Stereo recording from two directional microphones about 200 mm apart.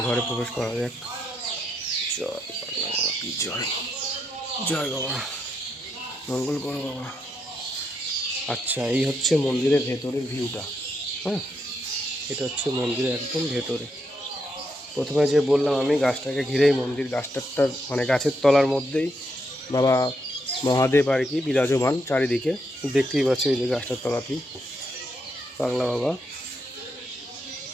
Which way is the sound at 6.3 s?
5° left (ahead or behind).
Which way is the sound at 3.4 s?
15° left (ahead or behind).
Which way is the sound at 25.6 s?
Centre (ahead or behind).